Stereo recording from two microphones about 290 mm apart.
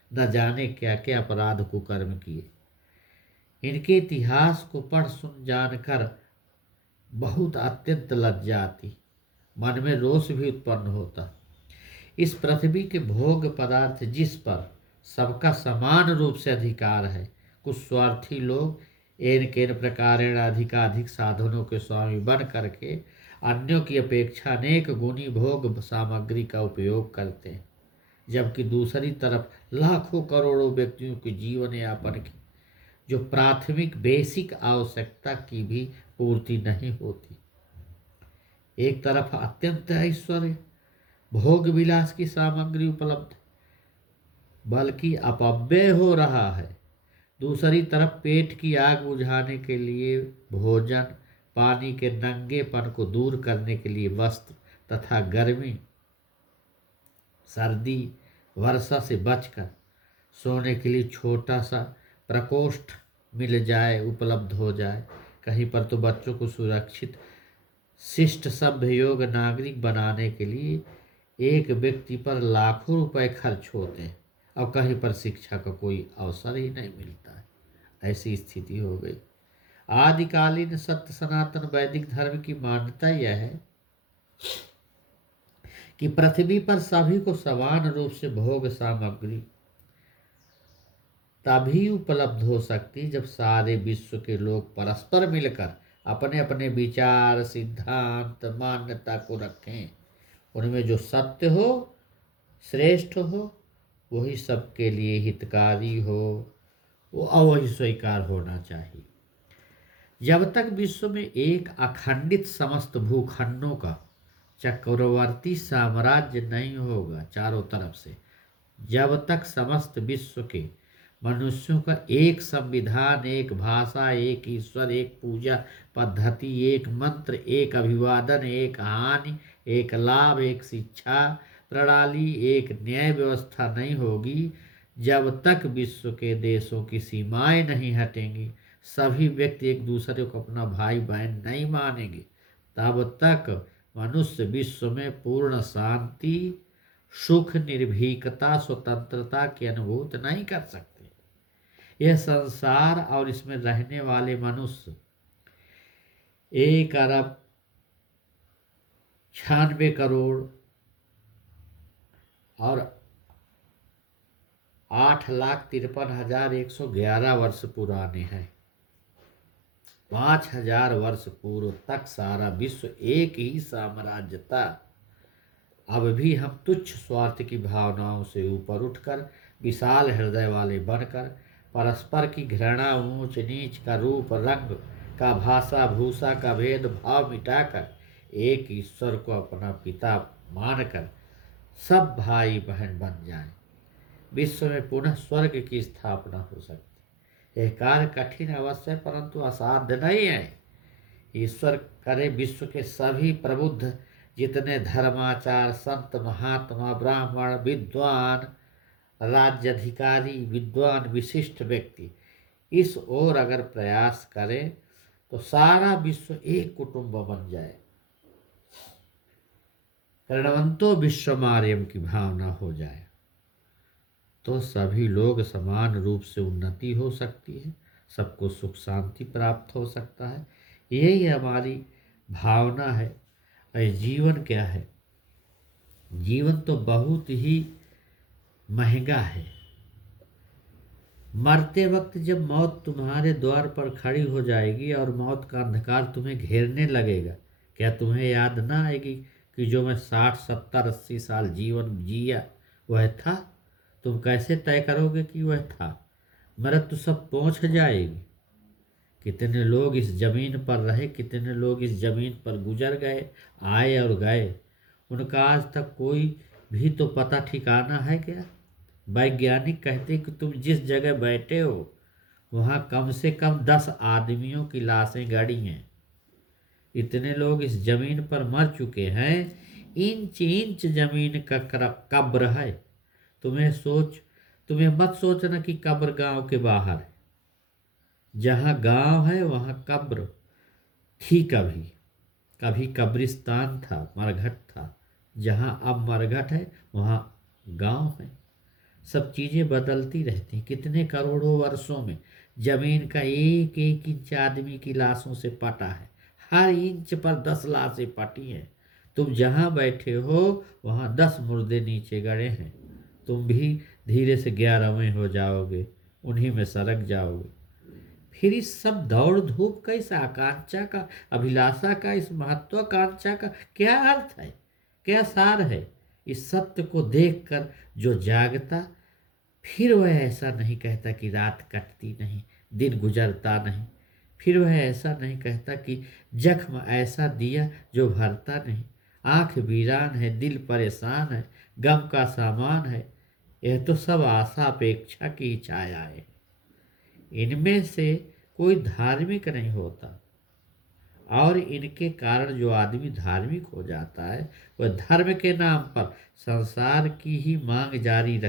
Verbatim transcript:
न जाने क्या क्या अपराध कुकर्म किए। इनके इतिहास को पढ़ सुन जानकर बहुत अत्यंत लज्जा आती, मन में रोष भी उत्पन्न होता। इस पृथ्वी के भोग पदार्थ जिस पर सबका समान रूप से अधिकार है, कुछ स्वार्थी लोग एन केन प्रकारेण अधिकाधिक साधनों के स्वामी बन करके अन्यों की अपेक्षा अनेक गुनी भोग सामग्री का उपयोग करते हैं, जबकि दूसरी तरफ लाखों करोड़ों व्यक्तियों के जीवन यापन की जो प्राथमिक बेसिक आवश्यकता की भी पूर्ति नहीं होती। एक तरफ अत्यंत ऐश्वर्य भोग विलास की सामग्री उपलब्ध बल्कि अपव्यय हो रहा है, दूसरी तरफ पेट की आग बुझाने के लिए भोजन, पानी के नंगेपन को दूर करने के लिए वस्त्र तथा गर्मी सर्दी वर्षा से बचकर सोने के लिए छोटा सा प्रकोष्ठ मिल जाए, उपलब्ध हो जाए, कहीं पर तो बच्चों को सुरक्षित शिष्ट सभ्य योग नागरिक बनाने के लिए एक व्यक्ति पर लाखों रुपए खर्च होते हैं और कहीं पर शिक्षा का कोई अवसर ही नहीं मिलता है। ऐसी स्थिति हो गई। आदिकालीन सत्य सनातन वैदिक धर्म की मान्यता यह है कि पृथ्वी पर सभी को समान रूप से भोग सामग्री तभी उपलब्ध हो सकती जब सारे विश्व के लोग परस्पर मिलकर अपने अपने विचार, सिद्धांत, मान्यता को रखें। उनमें जो सत्य हो, श्रेष्ठ हो, वही सबके लिए हितकारी हो, वो अवश्य स्वीकार होना चाहिए। जब तक विश्व में एक अखंडित समस्त भूखंडों का चक्रवर्ती साम्राज्य नहीं होगा चारों तरफ से, जब तक समस्त विश्व के मनुष्यों का एक संविधान, एक भाषा, एक ईश्वर, एक पूजा पद्धति, एक मंत्र, एक अभिवादन, एक हानि, एक लाभ, एक शिक्षा प्रणाली, एक न्याय व्यवस्था नहीं होगी, जब तक विश्व के देशों की सीमाएं नहीं हटेंगी, सभी व्यक्ति एक दूसरे को अपना भाई बहन नहीं मानेंगे, तब तक मनुष्य विश्व में पूर्ण शांति, सुख, निर्भीकता, स्वतंत्रता की अनुभूति नहीं कर सकते। यह संसार और इसमें रहने वाले मनुष्य एक अरब छियानवे करोड़ और आठ लाख तिरपन हजार एक सौ ग्यारह वर्ष पुराने हैं। पाँच हजार वर्ष पूर्व तक सारा विश्व एक ही साम्राज्य था। अब भी हम तुच्छ स्वार्थ की भावनाओं से ऊपर उठकर विशाल हृदय वाले बनकर परस्पर की घृणा, ऊंच नीच का रूप रंग का, भाषा भूषा का भेदभाव मिटाकर एक ईश्वर को अपना पिता मानकर सब भाई बहन बन जाएं। विश्व में पुनः स्वर्ग की स्थापना हो सकती। यह कार्य कठिन अवश्य परंतु असाध्य नहीं है। ईश्वर करे विश्व के सभी प्रबुद्ध जितने धर्माचार, संत, महात्मा, ब्राह्मण, विद्वान, राज्याधिकारी, विद्वान, विशिष्ट व्यक्ति इस ओर अगर प्रयास करें तो सारा विश्व एक कुटुंब बन जाए, कर्णवंतो विश्वमार्यम की भावना हो जाए तो सभी लोग समान रूप से उन्नति हो सकती है, सबको सुख शांति प्राप्त हो सकता है। यही हमारी भावना है। और जीवन क्या है? जीवन तो बहुत ही महंगा है। मरते वक्त जब मौत तुम्हारे द्वार पर खड़ी हो जाएगी और मौत का अंधकार तुम्हें घेरने लगेगा, क्या तुम्हें याद ना आएगी कि जो मैं साठ सत्तर अस्सी साल जीवन जिया वह था? तुम कैसे तय करोगे कि वह था? मृत्यु सब पहुंच जाएगी। कितने लोग इस जमीन पर रहे, कितने लोग इस जमीन पर गुजर गए, आए और गए, उनका आज तक कोई भी तो पता ठिकाना है क्या? वैज्ञानिक कहते कि तुम जिस जगह बैठे हो वहाँ कम से कम दस आदमियों की लाशें गड़ी हैं। इतने लोग इस जमीन पर मर चुके हैं। इंच इंच जमीन का कब्र है। तुम्हें सोच तुम्हें मत सोचना कि कब्र गांव के बाहर है। जहाँ गांव है वहाँ कब्र थी, कभी कभी कब्रिस्तान था, मरघट था। जहाँ अब मरघट है वहाँ गांव है। सब चीज़ें बदलती रहती हैं। कितने करोड़ों वर्षों में जमीन का एक एक इंच आदमी की लाशों से पटा है। हर इंच पर दस लाशें पटी हैं। तुम जहाँ बैठे हो वहाँ दस मुर्दे नीचे गड़े हैं। तुम भी धीरे से ग्यारहवें हो जाओगे, उन्हीं में सरक जाओगे। फिर इस सब दौड़ धूप का, इस आकांक्षा का, अभिलाषा का, इस महत्वाकांक्षा का क्या अर्थ है, क्या सार है? इस सत्य को देखकर जो जागता फिर वह ऐसा नहीं कहता कि रात कटती नहीं, दिन गुजरता नहीं। फिर वह ऐसा नहीं कहता कि जख्म ऐसा दिया जो भरता नहीं। आँख वीरान है, दिल परेशान है, गम का सामान है। यह तो सब आशा अपेक्षा की छाया है। इनमें से कोई धार्मिक नहीं होता और इनके कारण जो आदमी धार्मिक हो जाता है वह धर्म के नाम पर संसार की ही मांग जारी रख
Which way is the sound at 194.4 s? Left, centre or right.
Left.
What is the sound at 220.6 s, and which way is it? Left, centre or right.
Speech, left.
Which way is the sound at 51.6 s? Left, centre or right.
Left.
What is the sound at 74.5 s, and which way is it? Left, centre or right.
Speech, left.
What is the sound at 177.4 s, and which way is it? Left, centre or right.
Speech, left.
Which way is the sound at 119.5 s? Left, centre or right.
Left.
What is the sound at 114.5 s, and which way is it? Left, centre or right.
Speech, left.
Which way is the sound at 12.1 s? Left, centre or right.
Left.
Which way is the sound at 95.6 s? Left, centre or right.
Left.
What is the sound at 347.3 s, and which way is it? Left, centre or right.
Speech, left.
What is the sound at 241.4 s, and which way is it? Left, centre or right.
Speech, left.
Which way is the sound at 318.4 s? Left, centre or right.
Left.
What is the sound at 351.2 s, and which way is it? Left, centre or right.
Speech, left.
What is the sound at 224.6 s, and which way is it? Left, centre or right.
Speech, left.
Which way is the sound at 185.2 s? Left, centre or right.
Left.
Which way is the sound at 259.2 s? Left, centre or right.
Left.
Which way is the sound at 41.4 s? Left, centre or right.
Left.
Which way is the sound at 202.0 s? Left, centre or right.
Left.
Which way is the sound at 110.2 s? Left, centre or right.
Left.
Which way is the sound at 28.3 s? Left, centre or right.
Left.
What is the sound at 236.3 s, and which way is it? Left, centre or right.
Speech, left.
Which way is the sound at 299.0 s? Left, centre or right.
Left.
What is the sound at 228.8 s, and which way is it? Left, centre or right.
Speech, left.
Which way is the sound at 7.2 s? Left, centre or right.
Left.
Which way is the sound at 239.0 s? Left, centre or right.
Left.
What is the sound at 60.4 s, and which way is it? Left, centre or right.
Speech, left.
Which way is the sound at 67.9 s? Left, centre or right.
Left.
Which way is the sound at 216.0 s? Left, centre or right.
Left.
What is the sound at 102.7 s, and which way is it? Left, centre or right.
Speech, left.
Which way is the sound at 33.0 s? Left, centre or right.
Left.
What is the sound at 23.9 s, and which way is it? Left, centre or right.
Speech, left.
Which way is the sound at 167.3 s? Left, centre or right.
Left.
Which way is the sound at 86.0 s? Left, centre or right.
Left.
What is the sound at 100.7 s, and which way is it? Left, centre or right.
Speech, left.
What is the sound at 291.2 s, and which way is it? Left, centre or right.
Speech, left.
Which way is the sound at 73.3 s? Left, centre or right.
Left.